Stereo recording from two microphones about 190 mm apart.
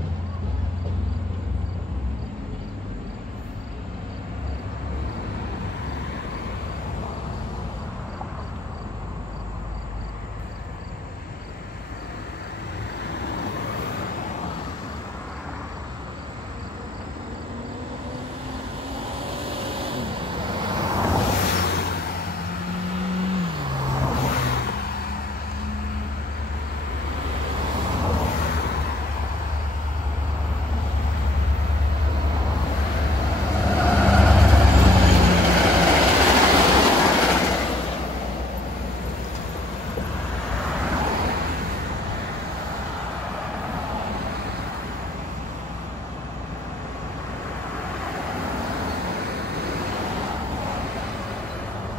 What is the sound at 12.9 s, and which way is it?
Vehicle, 60° left (ahead or behind).